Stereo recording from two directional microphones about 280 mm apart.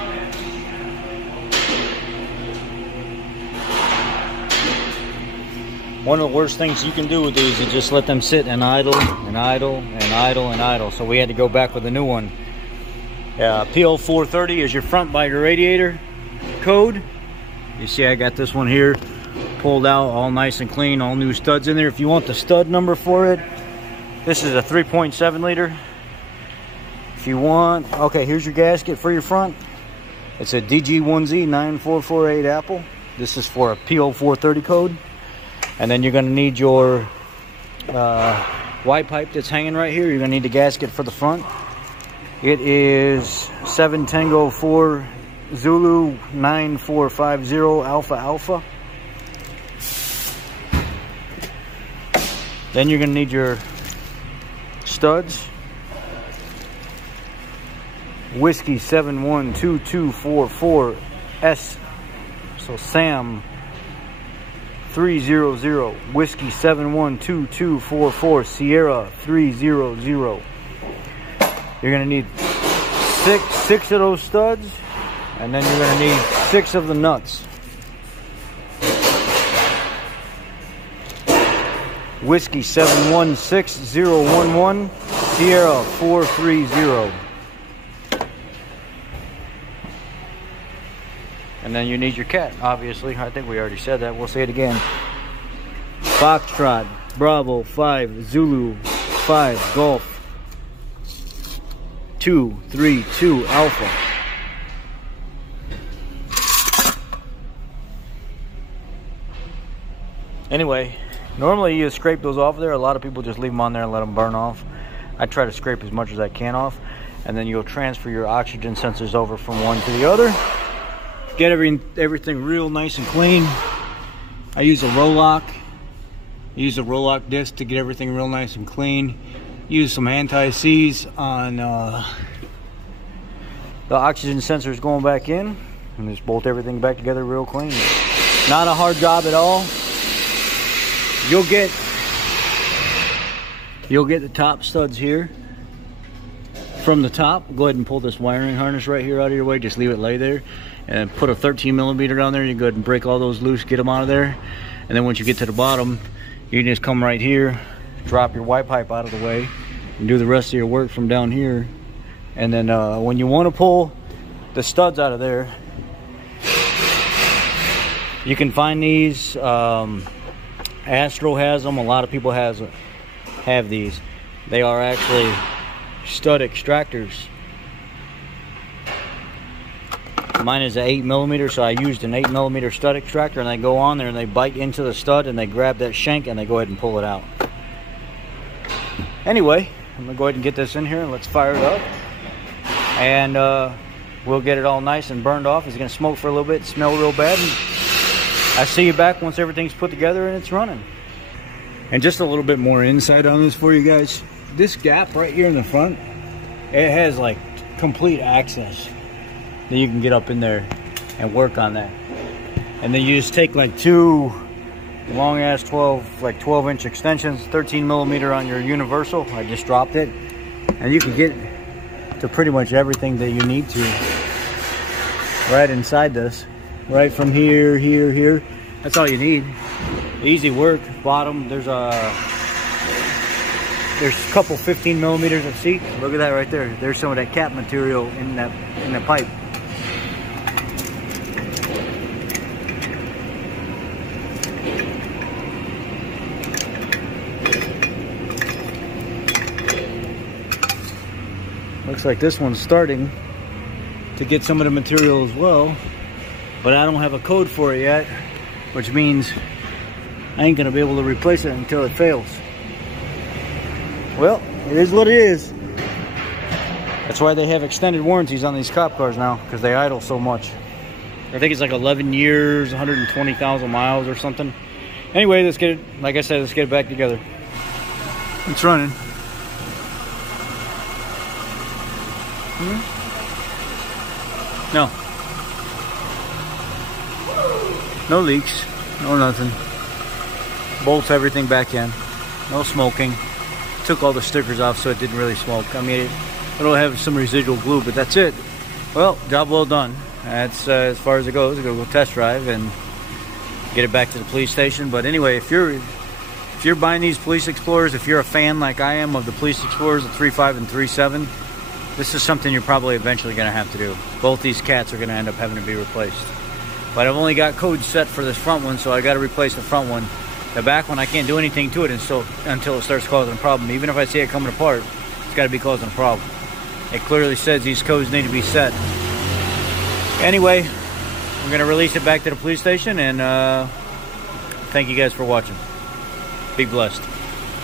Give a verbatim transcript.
One of the worst things you can do with these is just let them sit and idle and idle and idle and idle. So we had to go back with a new one. Uh, P L four thirty is your front biter radiator code. You see I got this one here pulled out, all nice and clean, all new studs in there. If you want the stud number for it, this is a three point seven liter. If you want, okay, here's your gasket for your front. It's a D G one Z nine four four eight Apple. This is for a P L four thirty code. And then you're going to need your uh, Y pipe that's hanging right here. You're going to need the gasket for the front. It is seven Tango four Zulu nine four five zero Alpha Alpha. Then you're going to need your studs. Whiskey seven one two two four four S. So Sam three zero zero, Whiskey seven one two two four four, Sierra three zero zero. You're going to need six, six of those studs, and then you're going to need six of the nuts. Whiskey seven one six zero one one, Sierra four three zero. And then you need your cat, obviously. I think we already said that. We'll say it again. Foxtrot, Bravo, five, Zulu, five, Golf, two, three, two, Alpha. Anyway, normally you scrape those off there. A lot of people just leave them on there and let them burn off. I try to scrape as much as I can off. And then you'll transfer your oxygen sensors over from one to the other. Get every, everything real nice and clean. I use a Roloc. I use a Roloc disc to get everything real nice and clean. Use some anti-seize on uh, the oxygen sensors going back in. And just bolt everything back together real clean. Not a hard job at all. You'll get, you'll get the top studs here. From the top, go ahead and pull this wiring harness right here out of your way. Just leave it lay there. And put a thirteen millimeter down there. You go ahead and break all those loose, get them out of there. And then once you get to the bottom, you can just come right here, drop your Y pipe out of the way, and do the rest of your work from down here. And then uh, when you want to pull the studs out of there, you can find these. Um, Astro has them. A lot of people has have these. They are actually stud extractors. Mine is an eight millimeter, so I used an eight millimeter stud extractor, and they go on there and they bite into the stud and they grab that shank and they go ahead and pull it out. Anyway, I'm gonna go ahead and get this in here and let's fire it up, and uh, we'll get it all nice and burned off. It's gonna smoke for a little bit, smell real bad, and I'll see you back once everything's put together and it's running. And just a little bit more insight on this for you guys. This gap right here in the front, it has like complete access that you can get up in there and work on that. And then you just take like two long ass twelve, like twelve inch extensions, thirteen millimeter on your universal. I just dropped it, and you can get to pretty much everything that you need to right inside this, right from here, here, here. That's all you need. Easy work. Bottom, there's a there's a couple fifteen millimeters of seat. Look at that right there. There's some of that cap material in that in the pipe. Looks like this one's starting to get some of the material as well, but I don't have a code for it yet, which means I ain't gonna be able to replace it until it fails. Well, it is what it is. That's why they have extended warranties on these cop cars now, because they idle so much. I think it's like eleven years, one hundred twenty thousand miles or something. Anyway, let's get it, like I said, let's get it back together. It's running. Hmm? No. No leaks. No nothing. Bolts everything back in. No smoking. Took all the stickers off so it didn't really smoke. I mean, it, it'll have some residual glue, but that's it. Well, job well done. That's uh, as far as it goes. I'm gonna go test drive and get it back to the police station. But anyway, if you're if you're buying these Police Explorers, if you're a fan like I am of the Police Explorers, the three point five and three point seven, this is something you're probably eventually going to have to do. Both these cats are going to end up having to be replaced. But I've only got codes set for this front one, so I got to replace the front one. The back one, I can't do anything to it until, until it starts causing a problem. Even if I see it coming apart, it's got to be causing a problem. It clearly says these codes need to be set. Anyway, we're going to release it back to the police station, and uh, thank you guys for watching. Be blessed.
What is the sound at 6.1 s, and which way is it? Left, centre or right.
Speech, centre.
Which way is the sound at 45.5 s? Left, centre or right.
Centre.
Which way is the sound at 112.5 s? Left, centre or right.
Centre.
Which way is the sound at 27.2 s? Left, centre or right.
Centre.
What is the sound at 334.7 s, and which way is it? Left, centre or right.
Speech, centre.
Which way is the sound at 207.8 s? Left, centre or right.
Left.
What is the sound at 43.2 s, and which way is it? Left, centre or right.
Speech, left.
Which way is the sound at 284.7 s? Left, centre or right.
Centre.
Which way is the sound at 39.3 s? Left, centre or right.
Centre.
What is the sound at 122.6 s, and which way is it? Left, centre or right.
Speech, left.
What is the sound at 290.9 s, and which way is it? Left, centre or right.
Speech, centre.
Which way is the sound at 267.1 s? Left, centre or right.
Left.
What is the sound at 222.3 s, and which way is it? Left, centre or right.
Speech, centre.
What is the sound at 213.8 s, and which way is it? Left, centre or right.
Speech, centre.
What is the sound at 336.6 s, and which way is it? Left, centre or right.
Speech, centre.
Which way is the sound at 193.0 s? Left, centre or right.
Centre.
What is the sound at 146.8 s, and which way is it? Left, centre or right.
Speech, right.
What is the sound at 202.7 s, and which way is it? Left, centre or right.
Speech, left.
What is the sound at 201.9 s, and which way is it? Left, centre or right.
A man's voice, centre.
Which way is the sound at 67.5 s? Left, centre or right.
Centre.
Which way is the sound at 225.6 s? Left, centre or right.
Centre.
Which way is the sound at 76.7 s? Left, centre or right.
Centre.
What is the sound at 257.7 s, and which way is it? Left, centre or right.
Speech, centre.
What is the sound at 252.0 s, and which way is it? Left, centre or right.
Speech, centre.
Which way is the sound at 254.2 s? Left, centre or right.
Left.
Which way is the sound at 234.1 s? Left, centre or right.
Centre.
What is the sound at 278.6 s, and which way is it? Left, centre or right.
Speech, centre.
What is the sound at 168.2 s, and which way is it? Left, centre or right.
Speech, centre.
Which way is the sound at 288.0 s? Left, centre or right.
Centre.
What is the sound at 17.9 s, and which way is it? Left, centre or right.
Speech, centre.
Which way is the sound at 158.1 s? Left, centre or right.
Centre.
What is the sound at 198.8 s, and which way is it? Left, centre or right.
Speech, centre.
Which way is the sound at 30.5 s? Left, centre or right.
Centre.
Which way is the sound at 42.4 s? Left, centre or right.
Centre.